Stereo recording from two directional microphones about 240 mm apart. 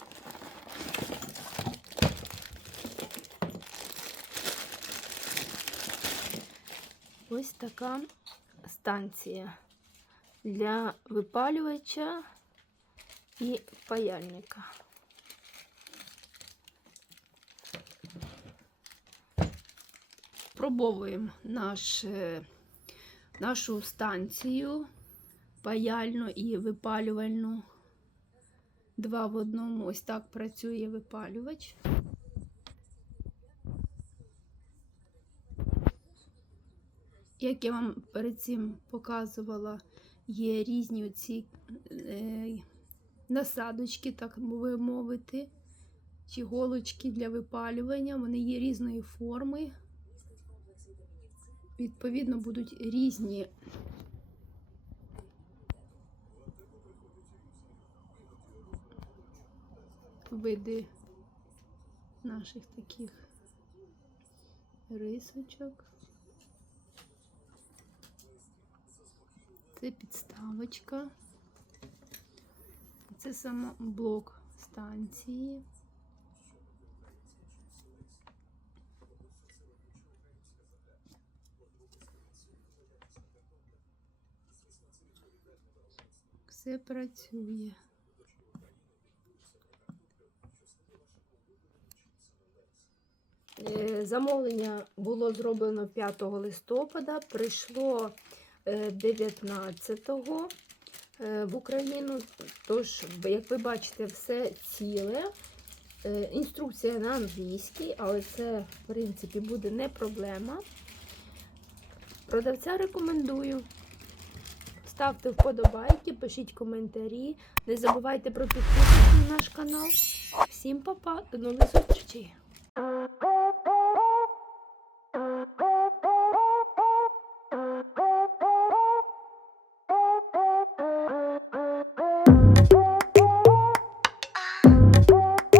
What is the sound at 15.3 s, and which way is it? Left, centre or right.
Crumpling, left.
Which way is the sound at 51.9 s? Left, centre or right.
Centre.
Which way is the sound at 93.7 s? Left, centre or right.
Centre.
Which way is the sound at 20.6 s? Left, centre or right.
Centre.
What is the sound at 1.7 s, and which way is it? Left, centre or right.
Crumpling, centre.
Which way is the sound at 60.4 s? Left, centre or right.
Centre.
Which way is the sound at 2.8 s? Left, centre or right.
Left.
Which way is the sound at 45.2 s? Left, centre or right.
Centre.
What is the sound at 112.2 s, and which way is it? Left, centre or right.
Speech, centre.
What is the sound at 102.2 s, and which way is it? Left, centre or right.
Speech, left.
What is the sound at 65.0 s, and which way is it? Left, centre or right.
Speech, centre.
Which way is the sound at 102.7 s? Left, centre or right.
Centre.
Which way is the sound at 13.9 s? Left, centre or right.
Centre.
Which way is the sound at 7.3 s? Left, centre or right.
Centre.